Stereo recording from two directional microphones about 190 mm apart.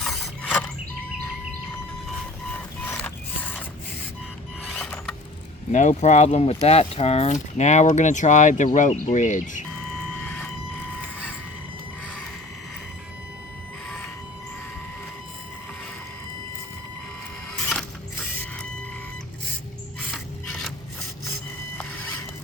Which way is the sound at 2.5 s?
10° left (ahead or behind).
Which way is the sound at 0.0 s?
Centre (ahead or behind).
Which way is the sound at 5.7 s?
40° left (ahead or behind).